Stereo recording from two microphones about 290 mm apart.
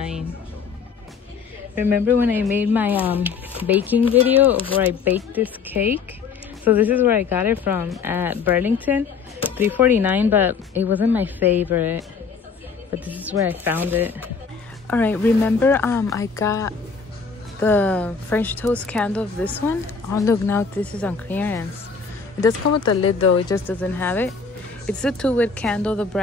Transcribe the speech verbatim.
Remember when I made my um baking video of where I baked this cake? So this is where I got it from, at Burlington, three forty-nine, but it wasn't my favorite. But this is where I found it. All right, remember um I got the French toast candle of this one. Oh look, now this is on clearance. It does come with the lid though, it just doesn't have it. It's a two wick candle, the brand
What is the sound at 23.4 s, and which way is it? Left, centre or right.
A woman's voice, centre.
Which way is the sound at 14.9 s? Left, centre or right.
Centre.